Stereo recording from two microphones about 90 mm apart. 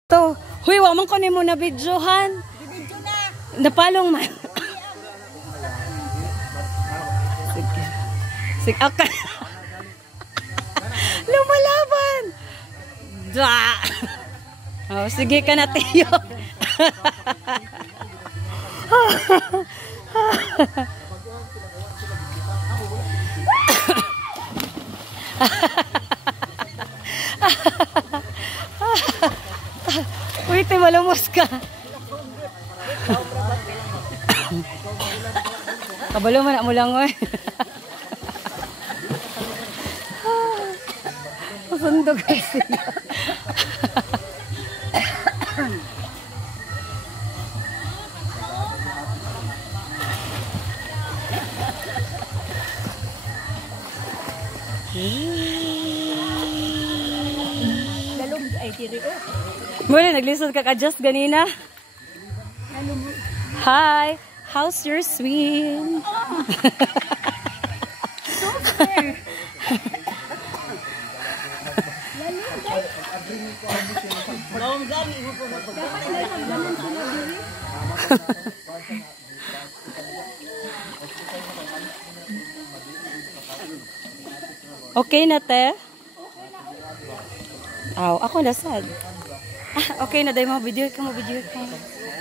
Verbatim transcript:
To, huy, wa man ko nimo na videohan. Video na. Napalong man. Sige. Sige, okay. Lumalaban. Da. Oh, sige ka na, Tiyo. Uy, te malumos ka. Kabalo man na mo lang, oy. Masundog kasi. Lalong ay tiri ko. Muli, naglisod ka ka-adjust ganina? Hi! How's your swim? Oh. So fair! Okay na, te? Aw, ako nasad. Ah, okay na, dahil mga video ka, mga video ka.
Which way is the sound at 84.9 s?
25° left (ahead or behind).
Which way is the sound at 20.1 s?
10° left (ahead or behind).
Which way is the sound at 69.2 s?
75° left (ahead or behind).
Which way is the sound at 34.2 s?
15° left (ahead or behind).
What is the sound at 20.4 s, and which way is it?
Speech, 15° left (ahead or behind).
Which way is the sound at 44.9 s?
5° right (ahead or behind).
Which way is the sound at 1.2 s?
15° left (ahead or behind).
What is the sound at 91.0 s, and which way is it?
Speech, 15° right (ahead or behind).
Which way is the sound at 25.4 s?
5° left (ahead or behind).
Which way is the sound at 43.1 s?
Centre (ahead or behind).